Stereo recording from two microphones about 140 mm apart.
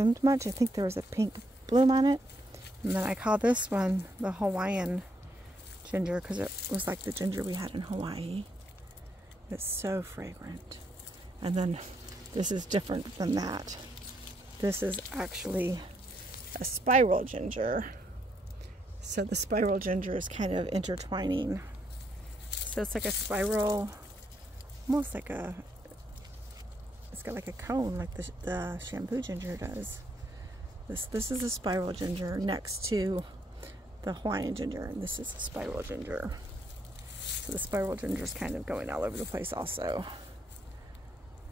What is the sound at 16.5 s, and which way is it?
Speech, 85° right.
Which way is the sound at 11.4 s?
40° right (ahead or behind).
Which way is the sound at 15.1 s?
5° right (ahead or behind).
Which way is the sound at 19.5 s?
80° right.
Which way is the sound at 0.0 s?
25° right (ahead or behind).